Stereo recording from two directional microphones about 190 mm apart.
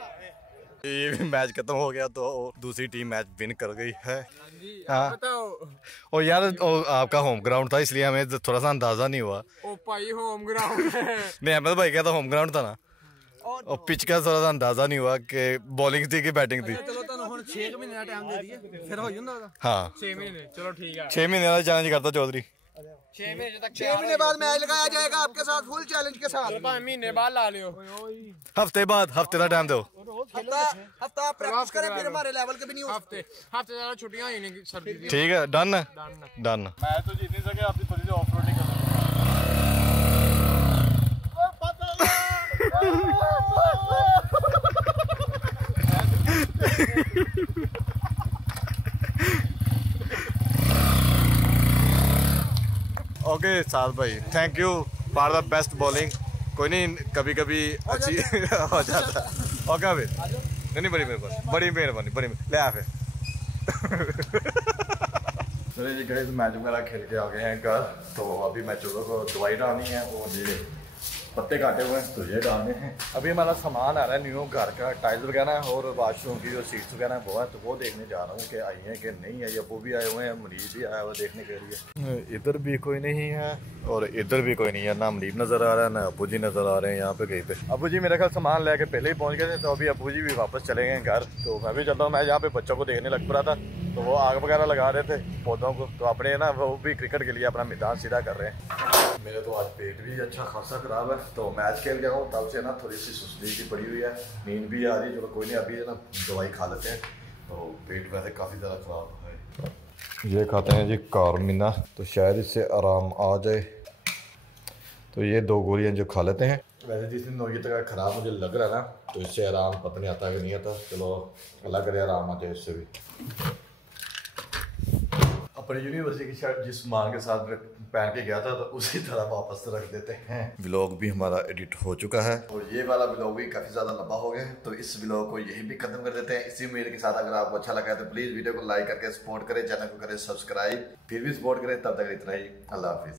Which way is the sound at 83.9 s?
Centre (ahead or behind).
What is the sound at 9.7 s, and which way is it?
Speech, 15° right (ahead or behind).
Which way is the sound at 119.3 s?
30° right (ahead or behind).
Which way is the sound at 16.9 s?
25° left (ahead or behind).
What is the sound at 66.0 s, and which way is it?
Speech, 10° right (ahead or behind).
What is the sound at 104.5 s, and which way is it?
Speech, 20° right (ahead or behind).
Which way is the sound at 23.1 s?
50° left (ahead or behind).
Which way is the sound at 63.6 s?
15° right (ahead or behind).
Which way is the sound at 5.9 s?
Centre (ahead or behind).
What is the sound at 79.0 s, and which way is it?
Speech, 15° right (ahead or behind).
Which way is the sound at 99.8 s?
15° right (ahead or behind).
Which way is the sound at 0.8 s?
Centre (ahead or behind).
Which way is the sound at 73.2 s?
10° right (ahead or behind).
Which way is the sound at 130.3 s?
5° right (ahead or behind).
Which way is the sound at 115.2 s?
5° right (ahead or behind).